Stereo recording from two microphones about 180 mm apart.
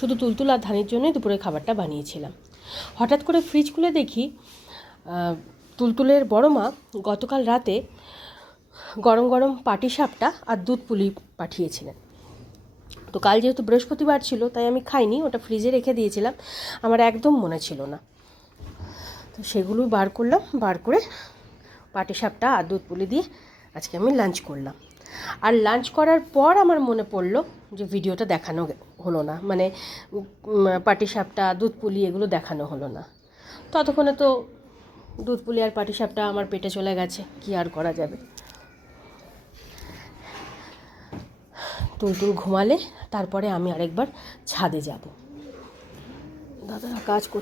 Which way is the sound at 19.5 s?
10° left (ahead or behind).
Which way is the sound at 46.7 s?
15° left (ahead or behind).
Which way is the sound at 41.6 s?
15° right (ahead or behind).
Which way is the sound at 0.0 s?
Centre (ahead or behind).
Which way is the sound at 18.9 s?
20° left (ahead or behind).